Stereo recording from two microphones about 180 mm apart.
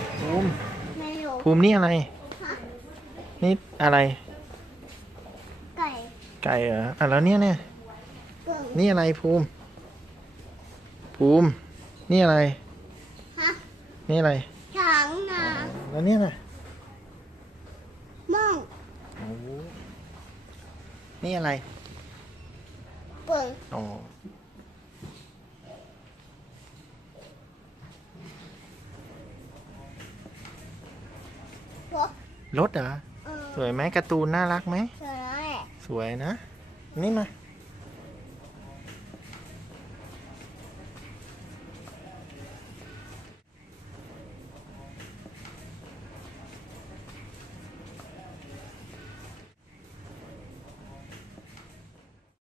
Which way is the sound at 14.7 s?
10° right (ahead or behind).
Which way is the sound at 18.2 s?
45° right (ahead or behind).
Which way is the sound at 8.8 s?
Centre (ahead or behind).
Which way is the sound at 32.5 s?
5° right (ahead or behind).